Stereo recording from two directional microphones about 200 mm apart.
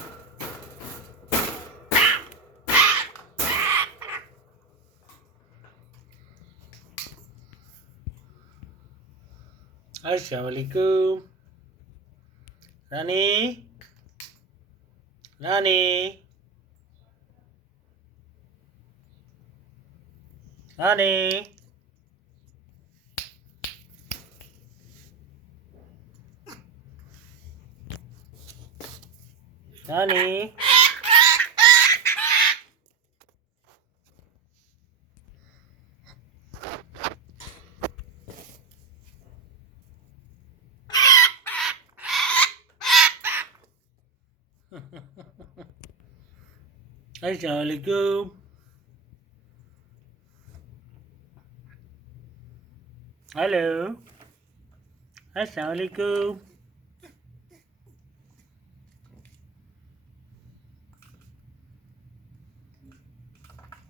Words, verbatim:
Assalamualaikum. Rani? Rani? Rani? Rani? Assalamualaikum. Halo. Assalamualaikum.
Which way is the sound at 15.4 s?
20° right (ahead or behind).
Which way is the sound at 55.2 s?
Centre (ahead or behind).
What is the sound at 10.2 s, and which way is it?
Speech, 20° right (ahead or behind).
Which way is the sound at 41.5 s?
5° right (ahead or behind).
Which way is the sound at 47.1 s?
Centre (ahead or behind).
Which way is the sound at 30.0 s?
25° right (ahead or behind).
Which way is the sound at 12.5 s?
20° right (ahead or behind).